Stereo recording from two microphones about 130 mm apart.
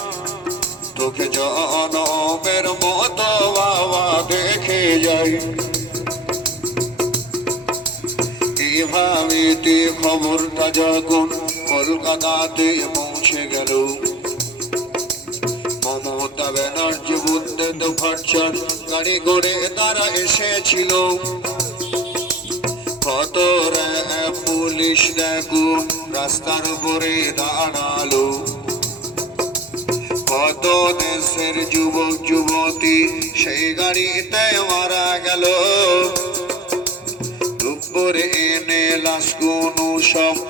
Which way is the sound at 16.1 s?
35° left (ahead or behind).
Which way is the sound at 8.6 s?
35° left (ahead or behind).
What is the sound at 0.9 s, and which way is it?
Music, 35° left (ahead or behind).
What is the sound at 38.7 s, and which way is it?
Music, 30° left (ahead or behind).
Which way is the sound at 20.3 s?
35° left (ahead or behind).